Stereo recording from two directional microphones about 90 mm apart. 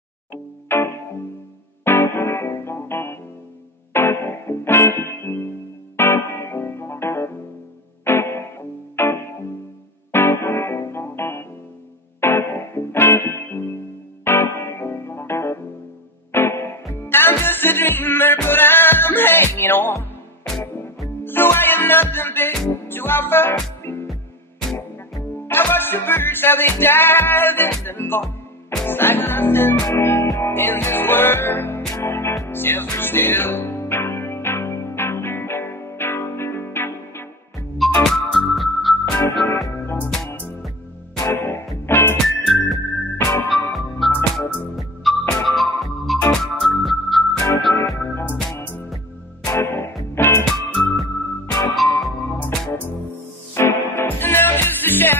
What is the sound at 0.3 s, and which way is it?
Music, 25° left (ahead or behind).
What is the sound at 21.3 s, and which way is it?
Music, 25° left (ahead or behind).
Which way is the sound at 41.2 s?
30° left (ahead or behind).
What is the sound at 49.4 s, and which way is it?
Music, 25° left (ahead or behind).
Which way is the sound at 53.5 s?
30° left (ahead or behind).